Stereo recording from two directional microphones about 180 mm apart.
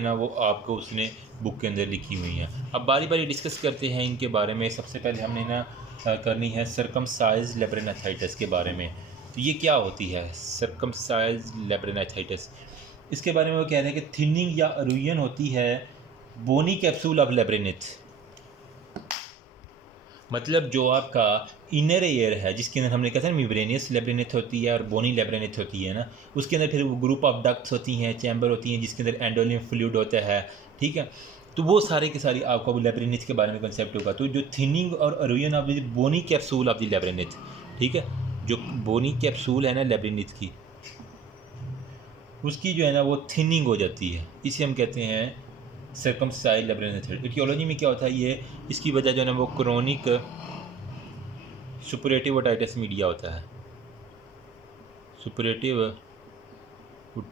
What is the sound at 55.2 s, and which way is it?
A man's voice, 35° right (ahead or behind).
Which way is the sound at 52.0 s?
40° right (ahead or behind).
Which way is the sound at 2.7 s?
35° right (ahead or behind).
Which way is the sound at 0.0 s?
45° right (ahead or behind).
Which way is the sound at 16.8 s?
45° right (ahead or behind).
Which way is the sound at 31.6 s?
35° right (ahead or behind).